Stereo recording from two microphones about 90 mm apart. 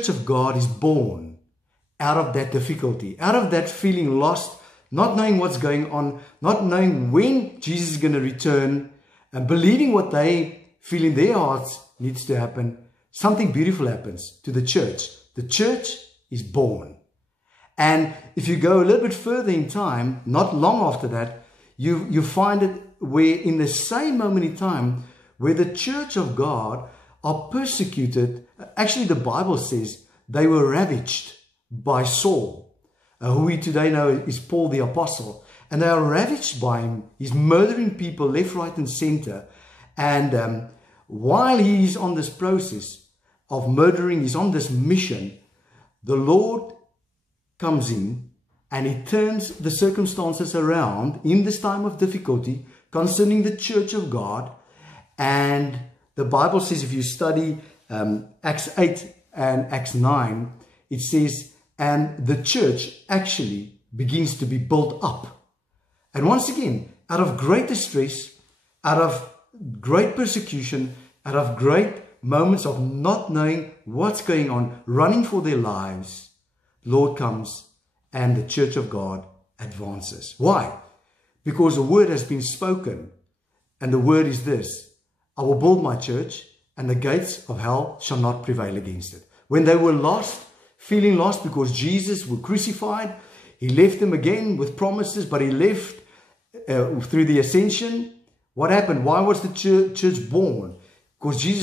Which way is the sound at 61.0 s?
15° left (ahead or behind).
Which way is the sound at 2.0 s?
15° left (ahead or behind).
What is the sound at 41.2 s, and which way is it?
Speech, 15° left (ahead or behind).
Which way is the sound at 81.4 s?
10° left (ahead or behind).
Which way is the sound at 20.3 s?
10° left (ahead or behind).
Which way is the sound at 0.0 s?
15° left (ahead or behind).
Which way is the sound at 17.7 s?
10° left (ahead or behind).